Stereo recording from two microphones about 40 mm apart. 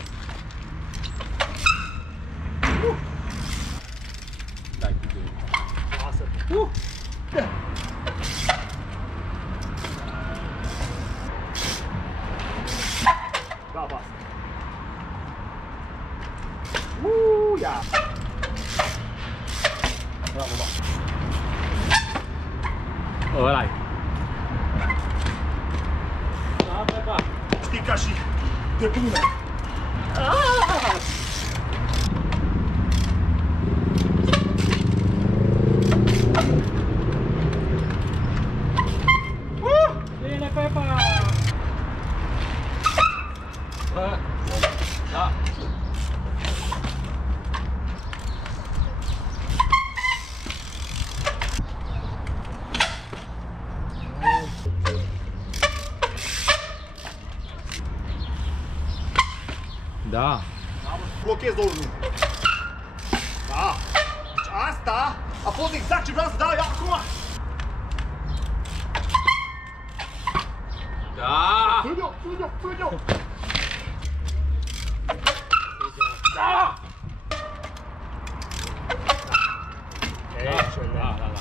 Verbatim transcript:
Woo. Like you do. Awesome. Woo. Wow, boss. Woo, yeah. Bravo, boss. Ôi này. Kashi, de Puna. Ah! Woo! Viene Pepa. Ah. Ah. Da. Blochez două luni. Da. Deci asta a fost exact ce vreau să dau eu acum. Da. Fă-o, fă-o, fă-o. Da. Da. Da, da, da.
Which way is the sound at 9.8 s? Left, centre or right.
Centre.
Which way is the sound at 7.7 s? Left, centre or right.
Centre.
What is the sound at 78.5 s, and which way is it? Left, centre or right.
Mechanisms, centre.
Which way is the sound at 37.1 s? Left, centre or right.
Right.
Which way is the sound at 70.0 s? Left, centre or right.
Right.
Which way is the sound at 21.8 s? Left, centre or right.
Centre.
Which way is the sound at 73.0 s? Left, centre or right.
Right.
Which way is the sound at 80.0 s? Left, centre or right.
Right.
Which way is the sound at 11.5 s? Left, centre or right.
Right.